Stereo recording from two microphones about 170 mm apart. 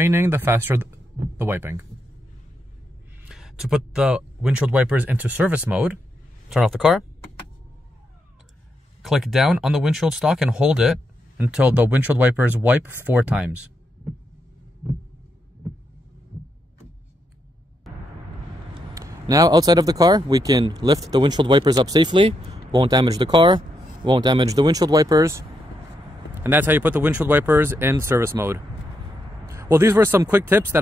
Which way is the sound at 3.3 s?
5° right (ahead or behind).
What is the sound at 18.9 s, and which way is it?
Speech, 20° right (ahead or behind).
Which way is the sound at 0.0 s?
15° right (ahead or behind).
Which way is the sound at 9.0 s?
Centre (ahead or behind).